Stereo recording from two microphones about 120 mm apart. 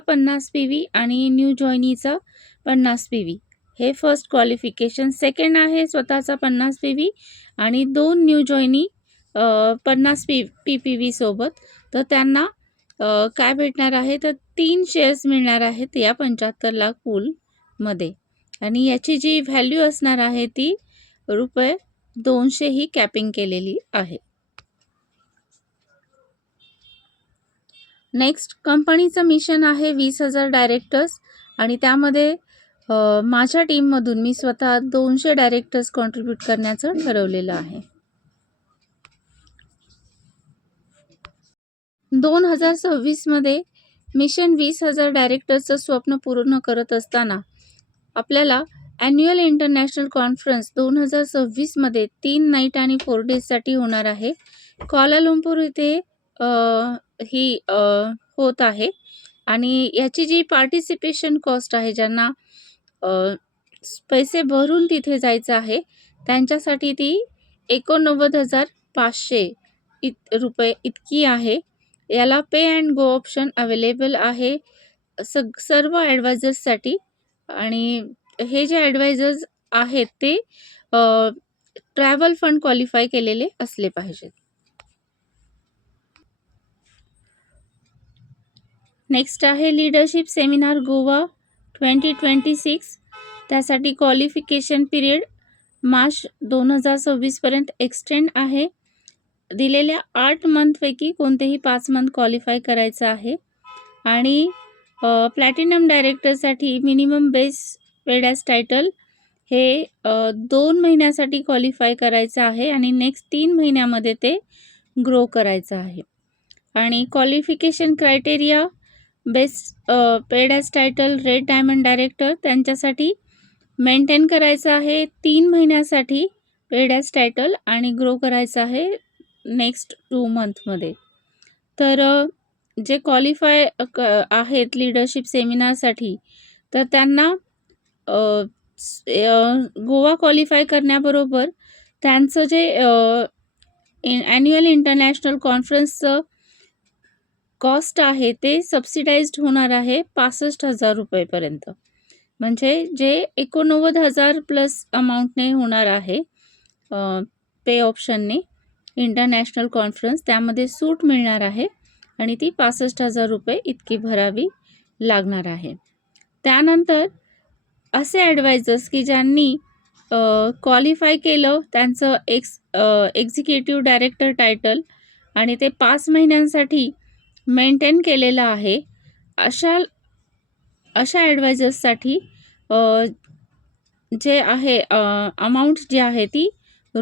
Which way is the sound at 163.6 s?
55° left (ahead or behind).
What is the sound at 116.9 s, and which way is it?
Speech, 55° left (ahead or behind).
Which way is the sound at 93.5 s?
60° left (ahead or behind).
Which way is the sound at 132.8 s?
55° left (ahead or behind).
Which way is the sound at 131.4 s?
55° left (ahead or behind).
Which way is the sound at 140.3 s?
60° left (ahead or behind).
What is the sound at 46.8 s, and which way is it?
A woman's voice, 40° left (ahead or behind).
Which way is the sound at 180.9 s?
60° left (ahead or behind).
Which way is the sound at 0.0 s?
50° left (ahead or behind).